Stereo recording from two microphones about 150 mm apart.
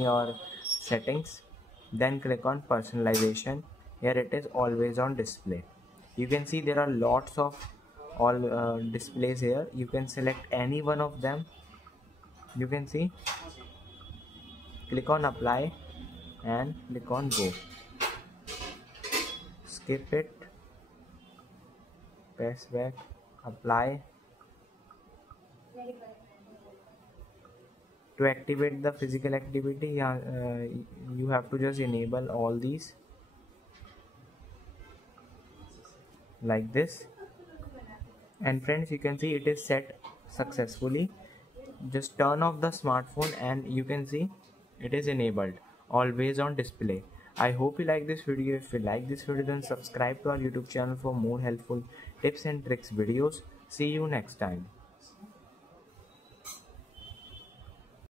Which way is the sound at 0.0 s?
20° left (ahead or behind).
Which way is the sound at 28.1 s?
20° left (ahead or behind).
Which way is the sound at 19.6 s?
20° left (ahead or behind).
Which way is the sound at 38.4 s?
20° left (ahead or behind).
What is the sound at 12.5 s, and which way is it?
Speech, 20° left (ahead or behind).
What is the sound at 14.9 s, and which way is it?
Speech, 20° left (ahead or behind).